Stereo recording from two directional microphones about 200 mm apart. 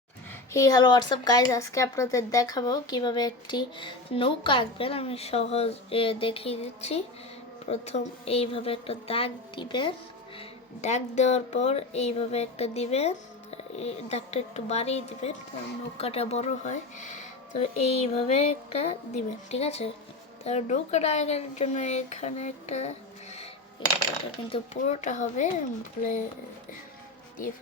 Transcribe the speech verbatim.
হি hello WhatsApp guys, আজকে আপনাদের দেখাবো কিভাবে একটি নৌকা আঁকবেন। আমি সহজ দেখিয়ে দিচ্ছি। প্রথম এইভাবে একটা দাগ দিবেন, দাগ দেওয়ার পর এইভাবে একটা দিবেন, দাগটা একটু বাড়িয়ে দিবেন, নৌকাটা বড় হয়। তো এইভাবে একটা দিবেন, ঠিক আছে। তার নৌকাটা আঁকার জন্য এখানে একটা, কিন্তু পুরোটা হবে বলে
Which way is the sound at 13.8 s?
35° left (ahead or behind).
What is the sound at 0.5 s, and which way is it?
Speech, 15° left (ahead or behind).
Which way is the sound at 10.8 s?
35° left (ahead or behind).